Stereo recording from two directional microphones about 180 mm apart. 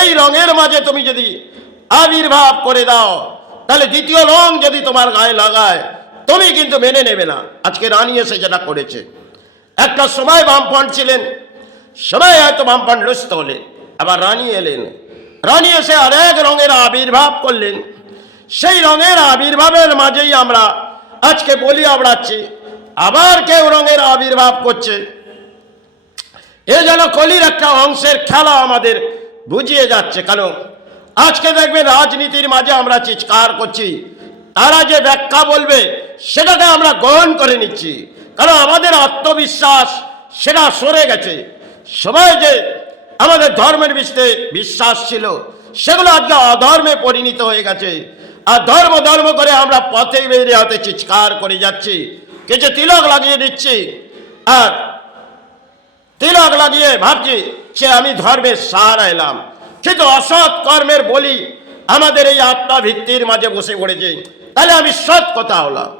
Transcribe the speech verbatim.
এই রঙের মাঝে তুমি যদি আবির্ভাব করে দাও, তাহলে দ্বিতীয় রং যদি তোমার গায়ে লাগায় তুমি কিন্তু মেনে নেবে না। আজকে রানী এসে যেটা করেছে, একটা সময় বামফ্রন্ট ছিলেন, সবাই হয়তো বামফ্রন্ট লুস্ত হলেন, আবার রানী এলেন, রানী এসে আরেক রঙের আবির্ভাব করলেন। সেই রঙের আবির্ভাবের মাঝেই আমরা আজকে বলি আওড়াচ্ছি, আবার কেউ রঙের আবির্ভাব করছে। এ যেন কলির একটা অংশের খেলা আমাদের বুঝিয়ে যাচ্ছে। কেন আজকে দেখবেন রাজনীতির মাঝে আমরা চিৎকার করছি, তারা যে ব্যাখ্যা বলবে সেটাকে আমরা গ্রহণ করে নিচ্ছি, কারণ আমাদের আত্মবিশ্বাস সেটা সরে গেছে। সবাই যে আমাদের ধর্মের বিষয়ে বিশ্বাস ছিল সেগুলো আজকে অধর্মে পরিণত হয়ে গেছে। আর ধর্ম ধর্ম করে আমরা পথে বেরিয়ে হতে চিৎকার করে যাচ্ছি, কিছু তিলক লাগিয়ে দিচ্ছি, আর তিলক লাগিয়ে ভাবছি সে আমি ধর্মের সাহারা এলাম, কিন্তু অসৎ কর্মের বলি আমাদের এই আত্মভিত্তির মাঝে বসে পড়েছে। তাহলে আমি সৎ কথা হলাম।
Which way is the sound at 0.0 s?
15° right (ahead or behind).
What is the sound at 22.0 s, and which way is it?
A man's voice, 20° right (ahead or behind).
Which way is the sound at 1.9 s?
15° right (ahead or behind).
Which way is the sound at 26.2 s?
20° right (ahead or behind).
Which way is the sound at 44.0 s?
15° right (ahead or behind).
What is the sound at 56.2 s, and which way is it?
A man's voice, 15° right (ahead or behind).